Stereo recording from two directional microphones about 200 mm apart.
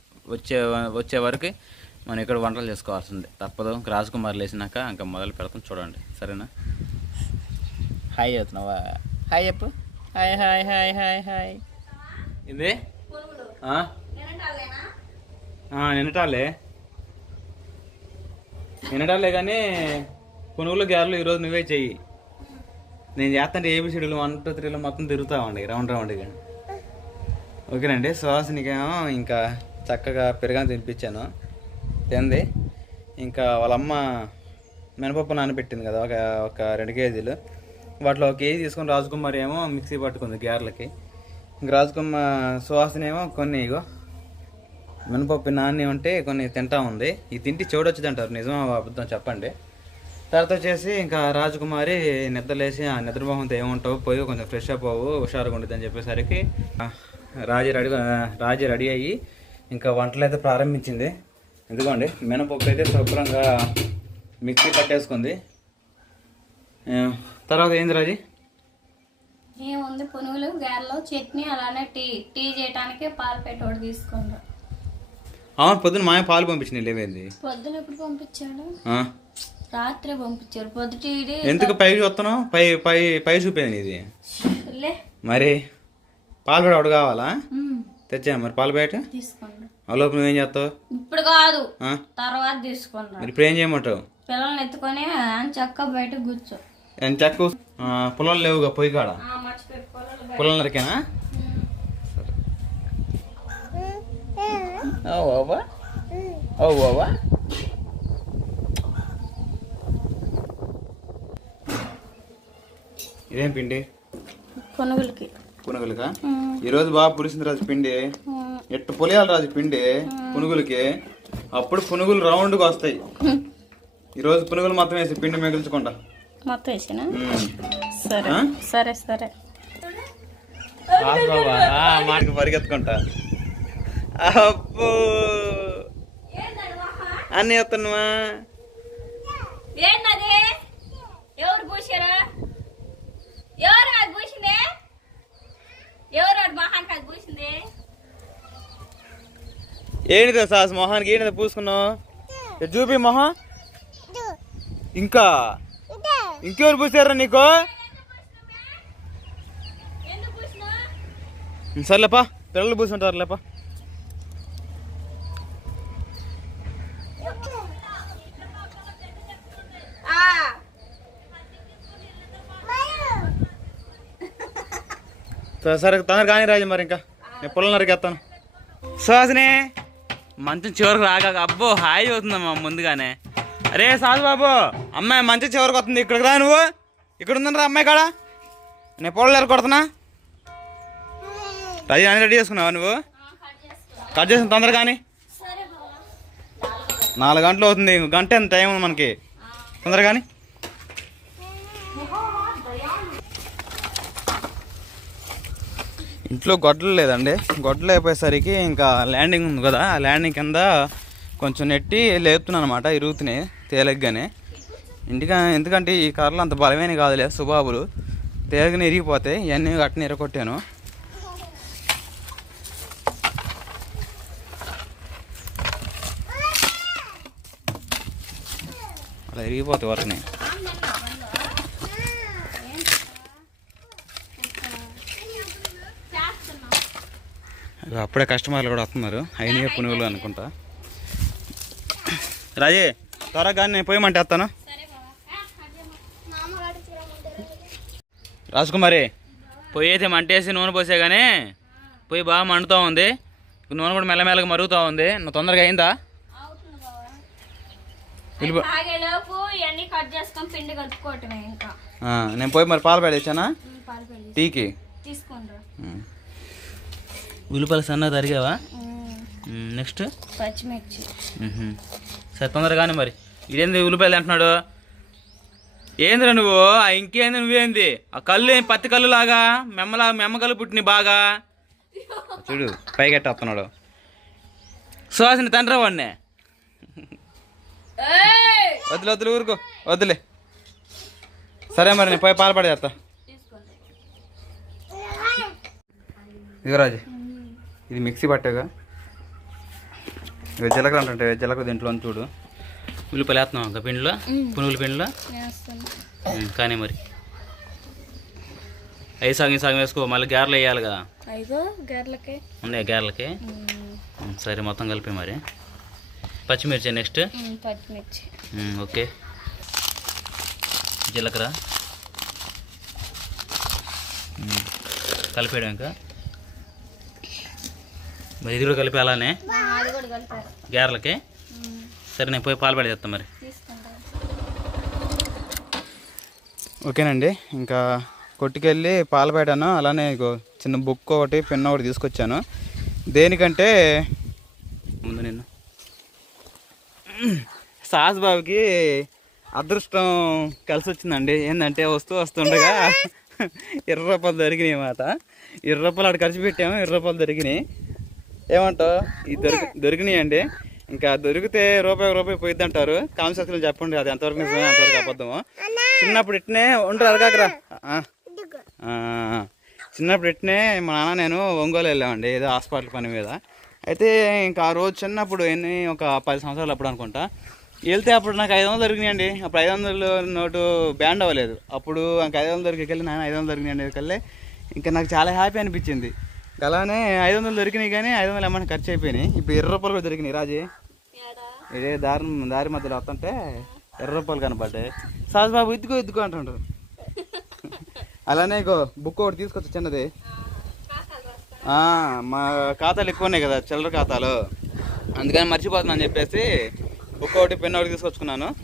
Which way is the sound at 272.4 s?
Centre (ahead or behind).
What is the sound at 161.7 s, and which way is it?
A man's voice, 5° left (ahead or behind).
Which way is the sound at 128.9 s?
20° right (ahead or behind).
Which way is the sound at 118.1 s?
25° right (ahead or behind).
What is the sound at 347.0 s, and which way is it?
Speech, 5° left (ahead or behind).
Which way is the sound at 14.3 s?
20° right (ahead or behind).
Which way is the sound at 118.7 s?
Centre (ahead or behind).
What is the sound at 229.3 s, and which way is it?
Speech, centre (ahead or behind).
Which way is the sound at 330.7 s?
Centre (ahead or behind).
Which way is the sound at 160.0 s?
25° left (ahead or behind).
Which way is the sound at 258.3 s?
5° left (ahead or behind).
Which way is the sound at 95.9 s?
20° right (ahead or behind).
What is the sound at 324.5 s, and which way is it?
Crumpling, 10° left (ahead or behind).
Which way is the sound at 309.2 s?
Centre (ahead or behind).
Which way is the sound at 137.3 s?
5° left (ahead or behind).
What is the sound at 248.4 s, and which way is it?
Speech, 5° left (ahead or behind).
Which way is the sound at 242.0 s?
5° right (ahead or behind).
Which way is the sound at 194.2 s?
5° left (ahead or behind).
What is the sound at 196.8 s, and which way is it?
Speech, 15° left (ahead or behind).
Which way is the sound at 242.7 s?
20° right (ahead or behind).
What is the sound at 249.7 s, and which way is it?
A man's voice, centre (ahead or behind).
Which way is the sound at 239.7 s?
5° right (ahead or behind).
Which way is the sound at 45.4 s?
15° left (ahead or behind).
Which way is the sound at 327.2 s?
45° right (ahead or behind).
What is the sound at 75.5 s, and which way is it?
A woman's voice, centre (ahead or behind).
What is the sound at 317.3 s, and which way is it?
Speech, 40° right (ahead or behind).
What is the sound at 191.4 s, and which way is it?
Speech, 10° left (ahead or behind).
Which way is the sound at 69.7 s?
Centre (ahead or behind).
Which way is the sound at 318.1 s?
50° right (ahead or behind).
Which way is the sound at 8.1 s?
30° right (ahead or behind).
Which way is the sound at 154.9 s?
10° left (ahead or behind).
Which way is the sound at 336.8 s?
Centre (ahead or behind).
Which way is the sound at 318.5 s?
Centre (ahead or behind).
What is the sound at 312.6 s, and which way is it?
Speech, 5° left (ahead or behind).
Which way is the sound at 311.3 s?
50° left (ahead or behind).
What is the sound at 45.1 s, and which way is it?
A man's voice, 20° left (ahead or behind).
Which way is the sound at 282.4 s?
10° left (ahead or behind).